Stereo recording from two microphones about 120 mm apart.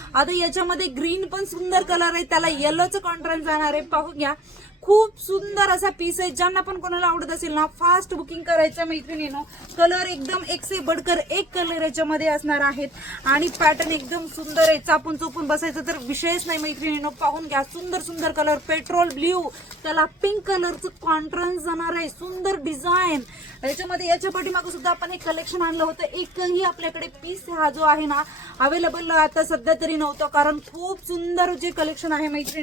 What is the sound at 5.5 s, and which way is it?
A woman's voice, 25° right (ahead or behind).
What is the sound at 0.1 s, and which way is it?
A woman's voice, 25° right (ahead or behind).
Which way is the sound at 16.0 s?
20° right (ahead or behind).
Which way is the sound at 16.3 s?
25° right (ahead or behind).